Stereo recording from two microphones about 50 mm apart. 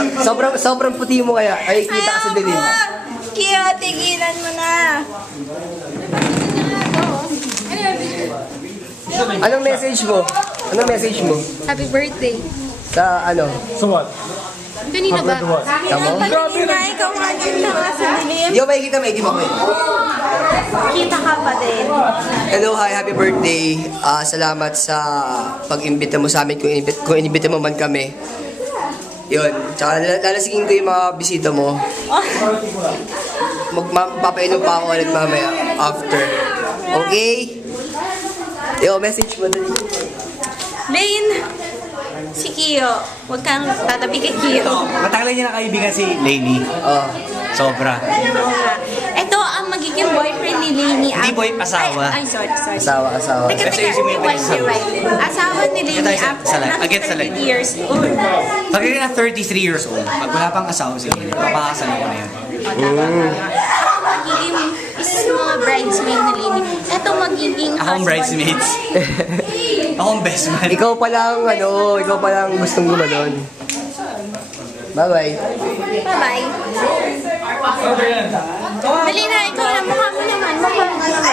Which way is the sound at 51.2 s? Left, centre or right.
Centre.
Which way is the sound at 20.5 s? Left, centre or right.
Centre.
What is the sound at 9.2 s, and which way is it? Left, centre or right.
A child's voice, centre.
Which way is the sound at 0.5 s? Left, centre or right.
Right.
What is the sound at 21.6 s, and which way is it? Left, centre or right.
Chatter, centre.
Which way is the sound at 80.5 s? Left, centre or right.
Centre.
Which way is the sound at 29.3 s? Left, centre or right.
Centre.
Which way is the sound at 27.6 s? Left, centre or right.
Centre.